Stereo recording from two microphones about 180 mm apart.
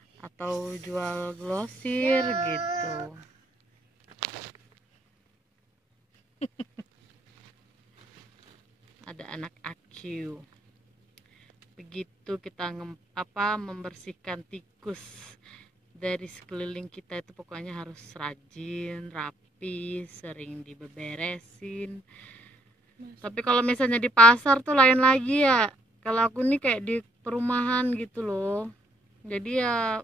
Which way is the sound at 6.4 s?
35° left (ahead or behind).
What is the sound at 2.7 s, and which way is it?
Speech, 20° right (ahead or behind).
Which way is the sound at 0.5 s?
Centre (ahead or behind).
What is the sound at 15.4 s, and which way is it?
Speech, 5° left (ahead or behind).